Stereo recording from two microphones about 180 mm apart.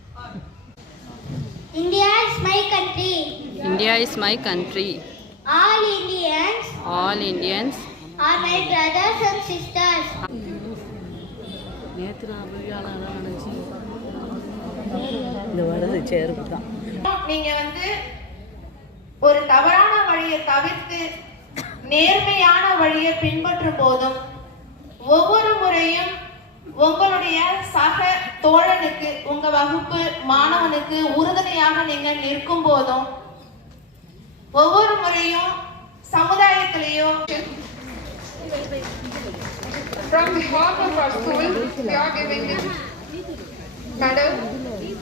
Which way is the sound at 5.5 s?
45° left (ahead or behind).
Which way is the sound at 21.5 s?
40° left (ahead or behind).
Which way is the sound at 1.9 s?
50° left (ahead or behind).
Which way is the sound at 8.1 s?
45° left (ahead or behind).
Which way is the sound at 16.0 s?
50° left (ahead or behind).